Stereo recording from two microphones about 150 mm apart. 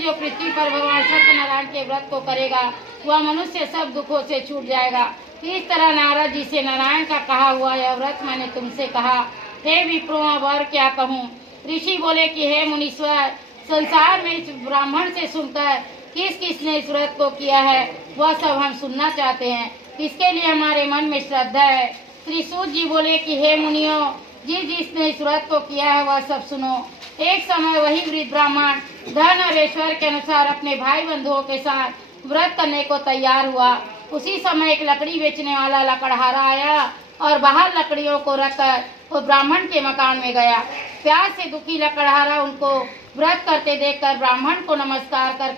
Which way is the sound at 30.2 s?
30° right (ahead or behind).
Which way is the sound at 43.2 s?
25° right (ahead or behind).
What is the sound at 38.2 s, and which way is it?
A woman's voice, 25° right (ahead or behind).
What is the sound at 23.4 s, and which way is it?
A woman's voice, 30° right (ahead or behind).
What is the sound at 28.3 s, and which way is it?
A woman's voice, 30° right (ahead or behind).